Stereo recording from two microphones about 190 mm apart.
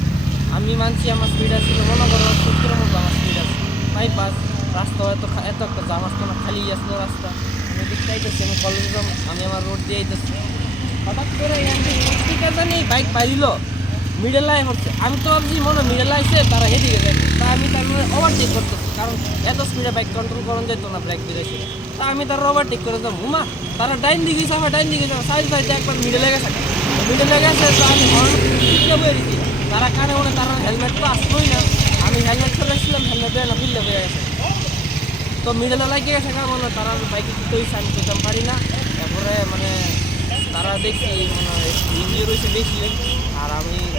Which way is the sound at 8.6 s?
50° left (ahead or behind).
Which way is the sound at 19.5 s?
25° left (ahead or behind).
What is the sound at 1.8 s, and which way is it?
Speech, 45° left (ahead or behind).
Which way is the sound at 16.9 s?
60° left (ahead or behind).